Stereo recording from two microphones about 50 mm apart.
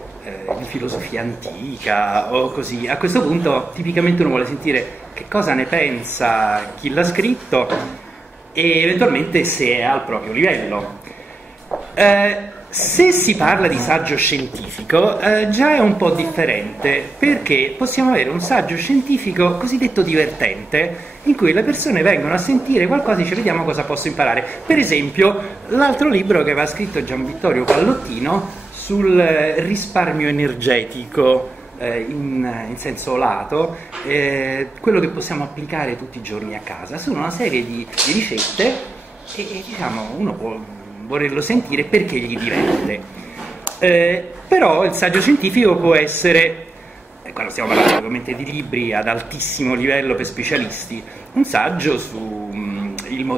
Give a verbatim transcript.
eh, di filosofia antica o così. A questo punto tipicamente uno vuole sentire che cosa ne pensa chi l'ha scritto e eventualmente se è al proprio livello. Eh, se si parla di saggio scientifico eh, già è un po' differente, perché possiamo avere un saggio scientifico cosiddetto divertente, in cui le persone vengono a sentire qualcosa e dice vediamo cosa posso imparare. Per esempio l'altro libro che aveva scritto Gian Vittorio Pallottino sul risparmio energetico eh, in, in senso lato, eh, quello che possiamo applicare tutti i giorni a casa. Sono una serie di, di ricette e, e diciamo uno può volerlo sentire perché gli diverte. Eh, però il saggio scientifico può essere, e quando stiamo parlando ovviamente di libri ad altissimo livello per specialisti, un saggio su um, il modello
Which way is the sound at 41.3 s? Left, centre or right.
Left.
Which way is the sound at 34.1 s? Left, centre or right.
Left.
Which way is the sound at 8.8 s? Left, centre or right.
Left.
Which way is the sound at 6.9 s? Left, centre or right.
Left.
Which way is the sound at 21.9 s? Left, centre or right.
Centre.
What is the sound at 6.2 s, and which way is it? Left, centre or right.
Speech, centre.